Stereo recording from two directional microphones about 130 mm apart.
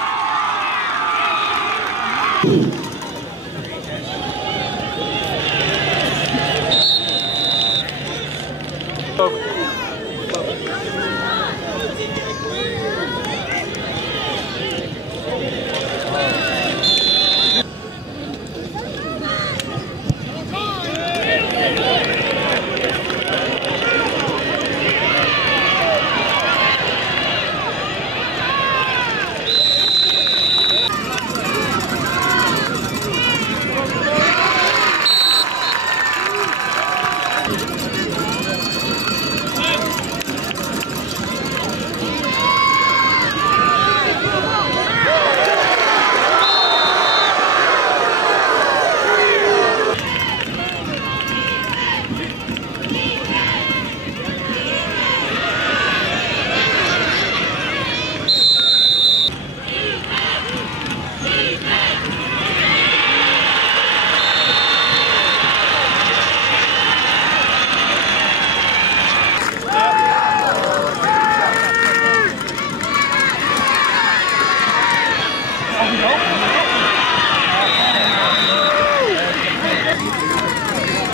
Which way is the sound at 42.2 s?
25° right (ahead or behind).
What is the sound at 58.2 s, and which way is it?
Basketball bounce, 5° right (ahead or behind).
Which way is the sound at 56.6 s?
Centre (ahead or behind).